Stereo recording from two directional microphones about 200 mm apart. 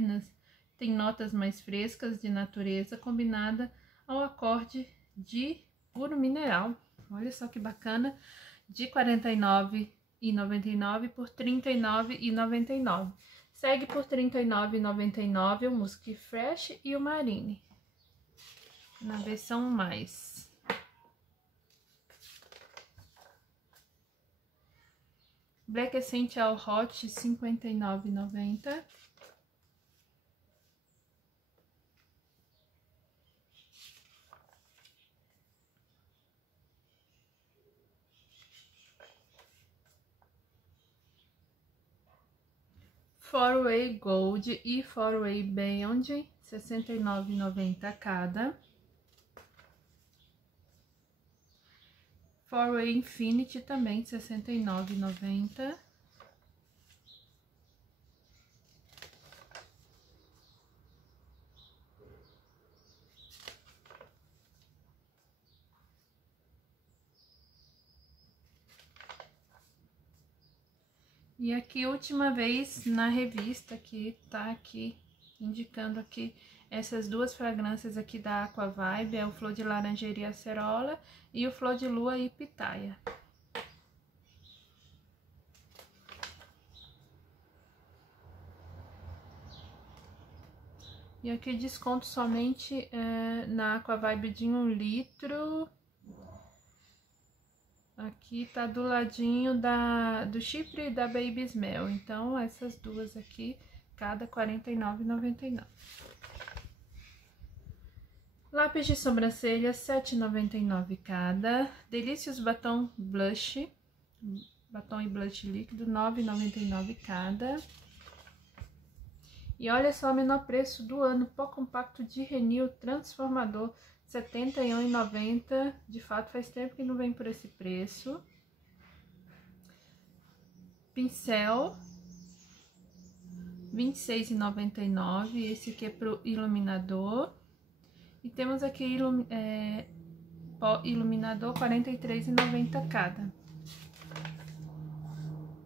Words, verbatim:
tem notas mais frescas de natureza combinada ao acorde de ouro mineral. Olha só que bacana, de quarenta e nove reais e noventa e nove centavos por trinta e nove reais e noventa e nove centavos. Segue por trinta e nove reais e noventa e nove centavos o Musky Fresh e o Marine, na versão mais. Black Essential Hot, cinquenta e nove reais e noventa centavos. four Way Gold e four Way Beyond, sessenta e nove reais e noventa centavos cada. four Way Infinity também, sessenta e nove reais e noventa centavos. E aqui, última vez na revista que tá aqui, indicando aqui essas duas fragrâncias aqui da Aqua Vibe, é o Flor de Laranjeria Acerola e o Flor de Lua e Pitaia. E aqui desconto somente é, na Aqua Vibe de um litro. Aqui tá do ladinho da, do chipre e da Baby Smell. Então, essas duas aqui, cada quarenta e nove reais e noventa e nove centavos. Lápis de sobrancelha, sete reais e noventa e nove centavos cada. Delícios Batom Blush, batom e blush líquido, nove reais e noventa e nove centavos cada. E olha só o menor preço do ano, pó compacto de Renew Transformador, setenta e um reais e noventa centavos. De fato, faz tempo que não vem por esse preço. Pincel, vinte e seis reais e noventa e nove centavos. Esse aqui é pro iluminador. E temos aqui ilum, é, pó iluminador, quarenta e três reais e noventa centavos cada.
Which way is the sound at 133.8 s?
Centre (ahead or behind).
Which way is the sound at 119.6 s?
10° left (ahead or behind).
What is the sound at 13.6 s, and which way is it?
A woman's voice, 20° left (ahead or behind).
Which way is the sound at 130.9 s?
5° left (ahead or behind).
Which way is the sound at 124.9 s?
10° left (ahead or behind).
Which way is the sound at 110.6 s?
5° left (ahead or behind).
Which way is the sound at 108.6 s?
20° left (ahead or behind).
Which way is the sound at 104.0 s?
5° left (ahead or behind).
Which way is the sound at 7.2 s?
5° right (ahead or behind).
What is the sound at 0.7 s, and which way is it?
A woman's voice, centre (ahead or behind).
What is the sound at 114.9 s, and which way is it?
Speech, centre (ahead or behind).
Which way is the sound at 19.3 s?
Centre (ahead or behind).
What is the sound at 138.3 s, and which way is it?
Speech, centre (ahead or behind).